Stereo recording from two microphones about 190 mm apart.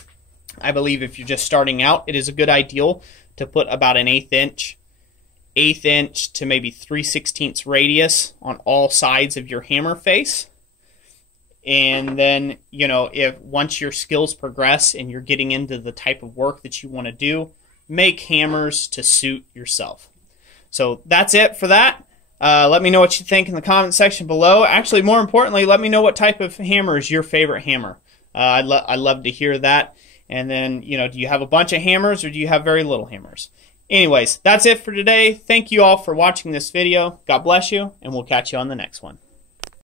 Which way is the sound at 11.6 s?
35° left (ahead or behind).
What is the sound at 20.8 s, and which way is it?
Speech, 40° left (ahead or behind).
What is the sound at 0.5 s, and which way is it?
Speech, 45° left (ahead or behind).